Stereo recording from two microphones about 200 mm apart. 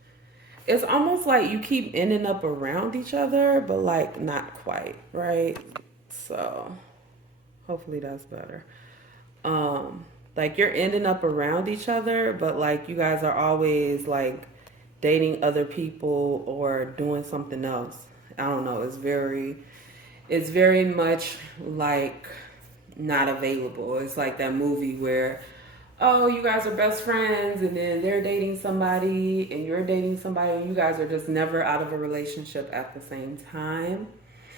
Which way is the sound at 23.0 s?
50° right (ahead or behind).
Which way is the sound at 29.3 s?
60° right (ahead or behind).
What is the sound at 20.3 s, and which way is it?
Speech, 55° right (ahead or behind).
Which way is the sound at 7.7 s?
40° right (ahead or behind).